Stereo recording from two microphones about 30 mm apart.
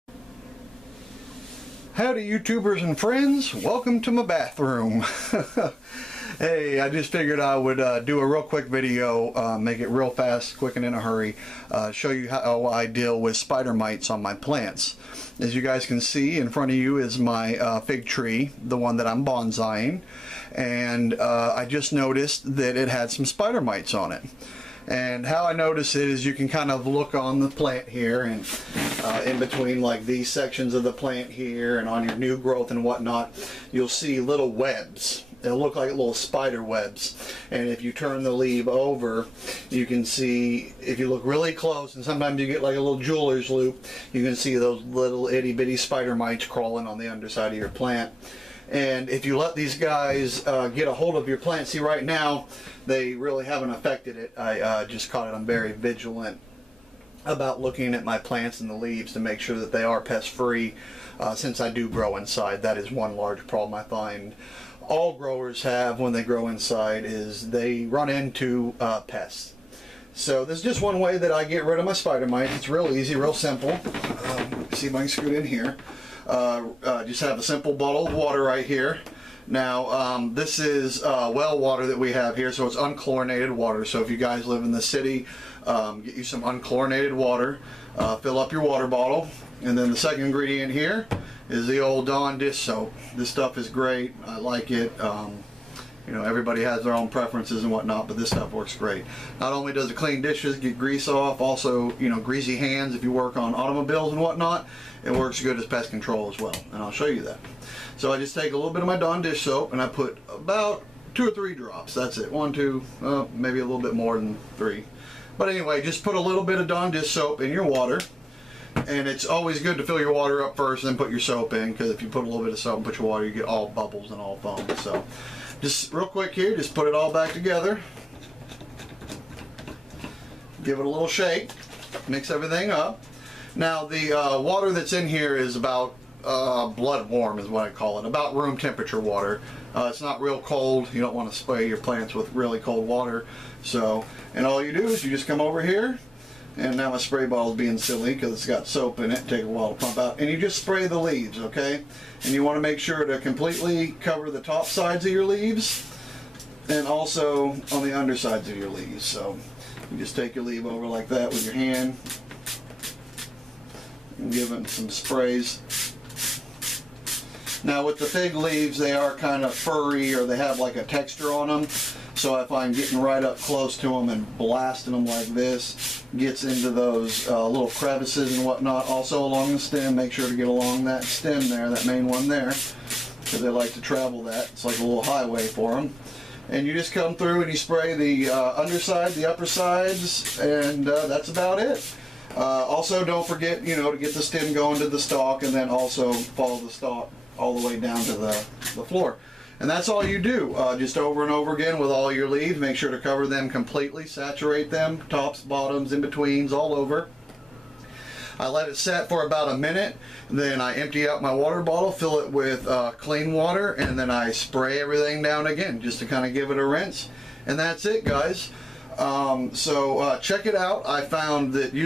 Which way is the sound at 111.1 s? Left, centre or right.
Centre.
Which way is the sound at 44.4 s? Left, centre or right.
Centre.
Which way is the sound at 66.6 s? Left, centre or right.
Centre.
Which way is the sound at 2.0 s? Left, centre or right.
Left.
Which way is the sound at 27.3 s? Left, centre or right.
Centre.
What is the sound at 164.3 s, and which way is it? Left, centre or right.
Speech, centre.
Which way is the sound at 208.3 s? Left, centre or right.
Centre.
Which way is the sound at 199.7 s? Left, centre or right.
Centre.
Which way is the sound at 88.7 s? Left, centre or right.
Centre.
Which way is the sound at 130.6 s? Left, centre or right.
Centre.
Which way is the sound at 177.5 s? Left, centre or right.
Centre.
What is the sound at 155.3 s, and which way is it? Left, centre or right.
Speech, centre.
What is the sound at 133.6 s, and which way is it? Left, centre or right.
Speech, centre.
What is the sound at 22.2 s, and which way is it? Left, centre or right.
Speech, centre.